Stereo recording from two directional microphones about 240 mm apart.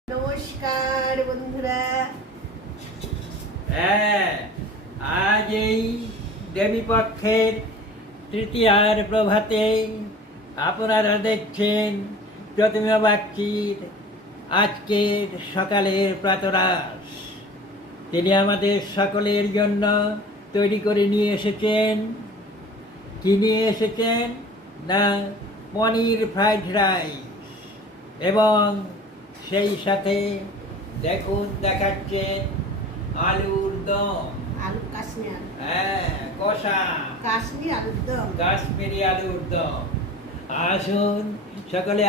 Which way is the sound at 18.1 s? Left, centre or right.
Centre.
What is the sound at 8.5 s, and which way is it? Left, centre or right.
Speech, left.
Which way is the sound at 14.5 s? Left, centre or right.
Centre.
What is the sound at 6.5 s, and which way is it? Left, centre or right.
Speech, centre.